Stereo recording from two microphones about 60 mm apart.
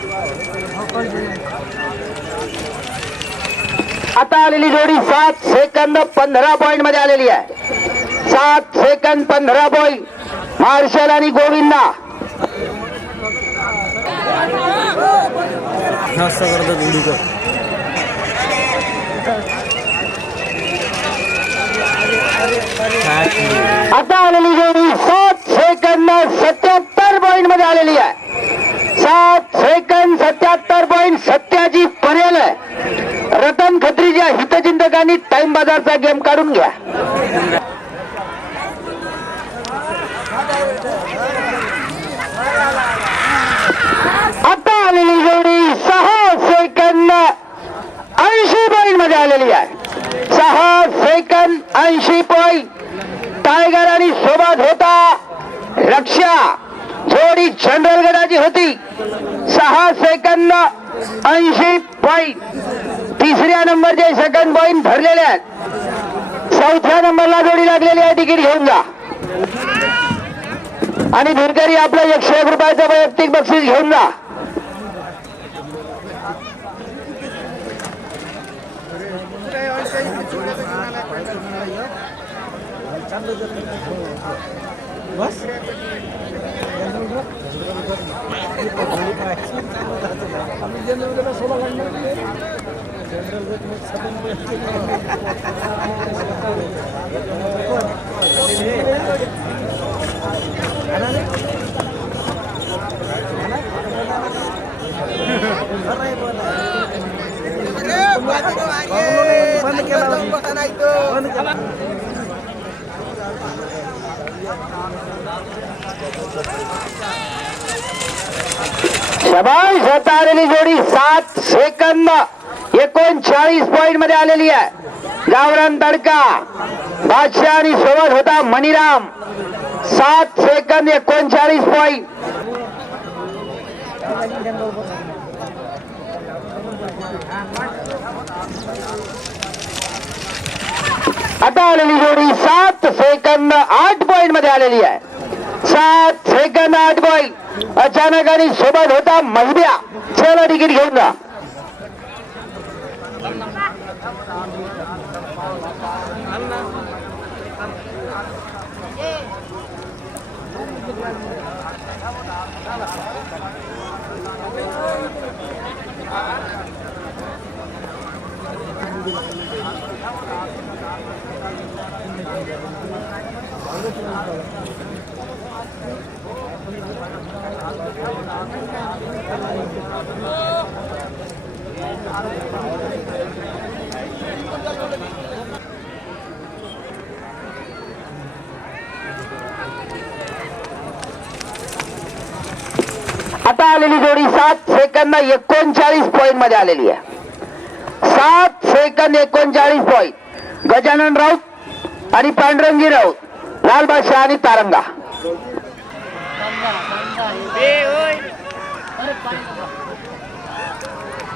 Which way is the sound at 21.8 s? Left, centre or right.
Centre.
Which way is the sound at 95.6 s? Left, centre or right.
Right.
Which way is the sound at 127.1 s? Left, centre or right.
Centre.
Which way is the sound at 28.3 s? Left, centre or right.
Left.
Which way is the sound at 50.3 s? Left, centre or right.
Centre.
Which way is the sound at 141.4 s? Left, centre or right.
Centre.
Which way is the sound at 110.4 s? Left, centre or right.
Right.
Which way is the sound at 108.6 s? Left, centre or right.
Centre.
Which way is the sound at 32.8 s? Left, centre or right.
Left.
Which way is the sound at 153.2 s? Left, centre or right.
Right.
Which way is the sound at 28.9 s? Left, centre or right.
Centre.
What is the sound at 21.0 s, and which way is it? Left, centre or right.
Run, centre.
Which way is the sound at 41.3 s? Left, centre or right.
Centre.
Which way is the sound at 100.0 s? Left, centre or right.
Left.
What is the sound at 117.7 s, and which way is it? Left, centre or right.
Run, centre.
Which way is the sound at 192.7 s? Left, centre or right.
Centre.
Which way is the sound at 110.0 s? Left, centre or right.
Right.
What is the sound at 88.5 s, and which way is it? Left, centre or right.
Speech, right.